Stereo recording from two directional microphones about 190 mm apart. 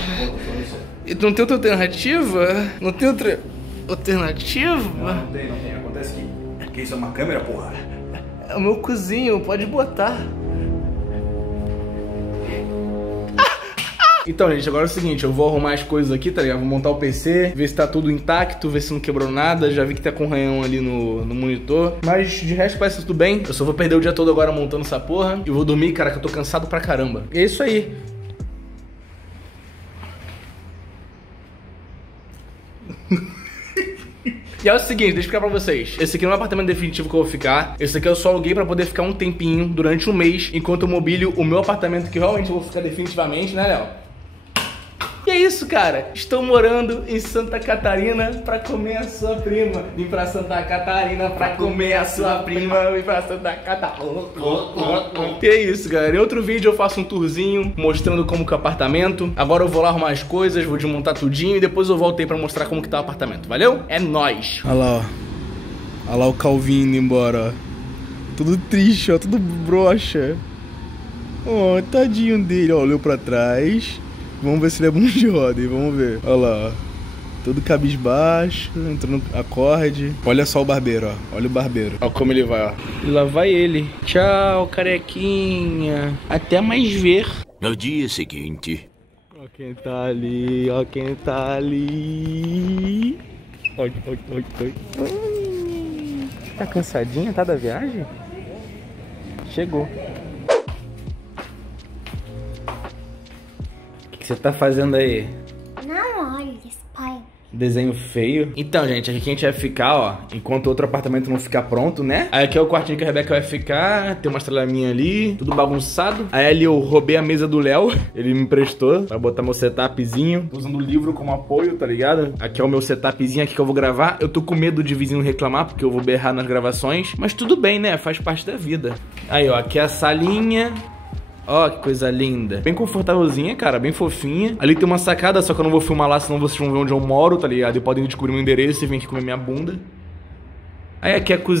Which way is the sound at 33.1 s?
25° right (ahead or behind).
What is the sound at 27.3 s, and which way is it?
Speech, 15° right (ahead or behind).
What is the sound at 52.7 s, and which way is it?
Speech, 10° left (ahead or behind).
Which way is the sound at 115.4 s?
10° right (ahead or behind).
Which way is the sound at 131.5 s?
15° right (ahead or behind).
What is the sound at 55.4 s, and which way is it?
A man's voice, 5° left (ahead or behind).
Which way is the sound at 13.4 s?
5° left (ahead or behind).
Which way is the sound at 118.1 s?
10° right (ahead or behind).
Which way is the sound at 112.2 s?
5° right (ahead or behind).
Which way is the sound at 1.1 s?
Centre (ahead or behind).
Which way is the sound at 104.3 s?
10° right (ahead or behind).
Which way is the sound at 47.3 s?
5° left (ahead or behind).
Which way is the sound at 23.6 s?
Centre (ahead or behind).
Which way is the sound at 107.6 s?
10° right (ahead or behind).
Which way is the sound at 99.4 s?
Centre (ahead or behind).